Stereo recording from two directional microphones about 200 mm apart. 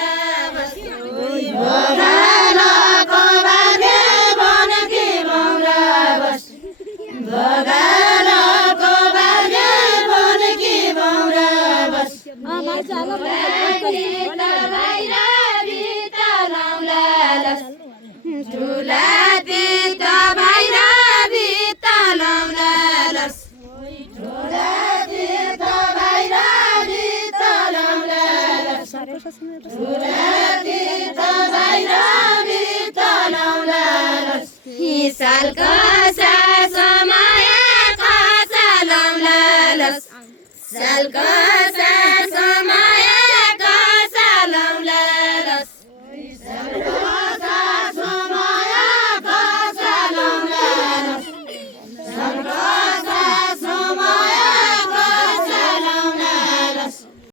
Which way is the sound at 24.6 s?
40° right (ahead or behind).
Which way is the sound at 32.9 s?
35° right (ahead or behind).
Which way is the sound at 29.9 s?
35° right (ahead or behind).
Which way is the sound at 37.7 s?
60° left (ahead or behind).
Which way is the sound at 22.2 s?
40° left (ahead or behind).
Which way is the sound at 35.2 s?
40° left (ahead or behind).